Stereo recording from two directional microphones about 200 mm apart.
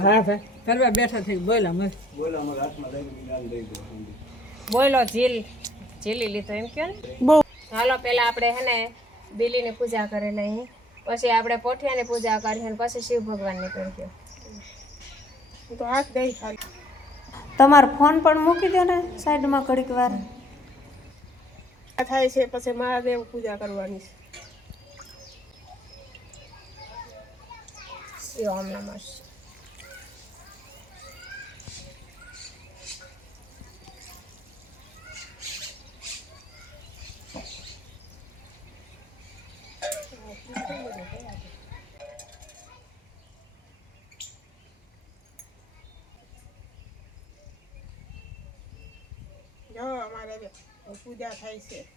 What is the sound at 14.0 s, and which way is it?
Speech, 10° right (ahead or behind).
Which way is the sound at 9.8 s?
5° right (ahead or behind).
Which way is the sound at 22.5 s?
10° left (ahead or behind).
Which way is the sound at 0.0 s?
55° left (ahead or behind).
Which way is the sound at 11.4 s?
5° right (ahead or behind).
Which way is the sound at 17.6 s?
15° left (ahead or behind).